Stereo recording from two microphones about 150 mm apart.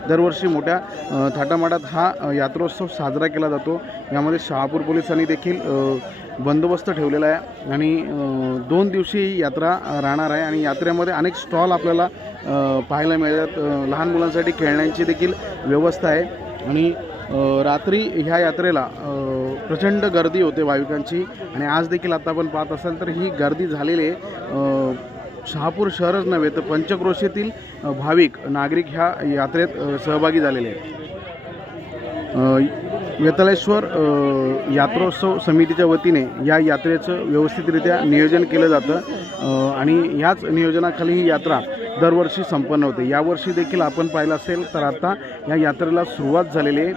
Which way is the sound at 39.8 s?
15° right (ahead or behind).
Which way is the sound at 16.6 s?
45° right (ahead or behind).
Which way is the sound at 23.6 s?
25° right (ahead or behind).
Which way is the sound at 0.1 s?
20° right (ahead or behind).